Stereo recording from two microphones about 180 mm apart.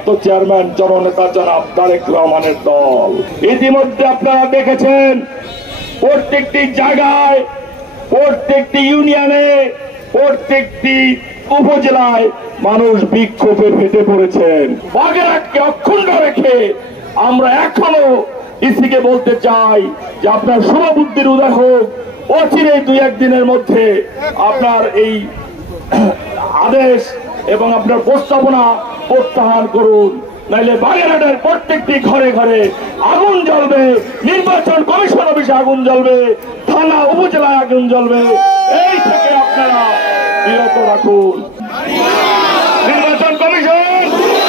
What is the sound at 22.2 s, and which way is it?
A man's voice, 30° right (ahead or behind).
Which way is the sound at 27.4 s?
35° right (ahead or behind).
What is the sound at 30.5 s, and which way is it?
A man's voice, 35° right (ahead or behind).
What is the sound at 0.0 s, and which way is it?
A man's voice, 35° right (ahead or behind).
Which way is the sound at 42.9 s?
45° right (ahead or behind).